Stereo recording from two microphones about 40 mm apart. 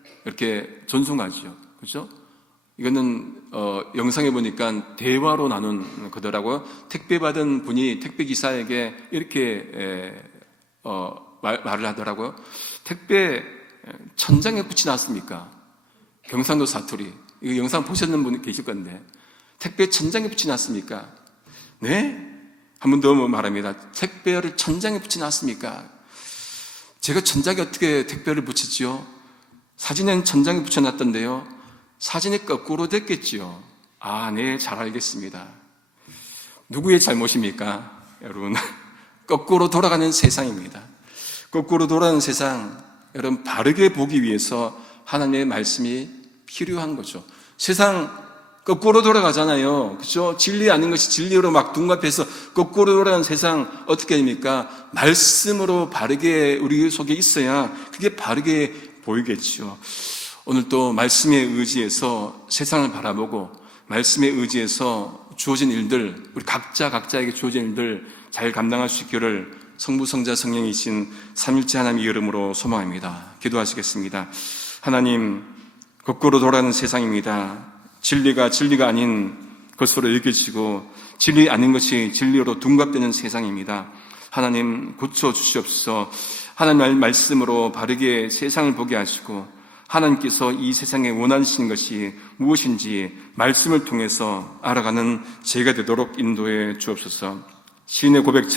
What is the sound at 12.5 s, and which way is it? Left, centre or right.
A man's voice, left.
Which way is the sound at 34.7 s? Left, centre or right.
Left.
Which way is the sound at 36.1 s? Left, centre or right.
Left.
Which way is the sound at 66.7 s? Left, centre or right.
Left.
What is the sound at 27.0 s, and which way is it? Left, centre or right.
A man's voice, centre.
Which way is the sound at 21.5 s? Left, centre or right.
Left.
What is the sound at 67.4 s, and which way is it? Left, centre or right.
A man's voice, left.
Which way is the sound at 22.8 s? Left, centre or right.
Centre.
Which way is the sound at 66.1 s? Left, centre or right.
Centre.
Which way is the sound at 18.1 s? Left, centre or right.
Left.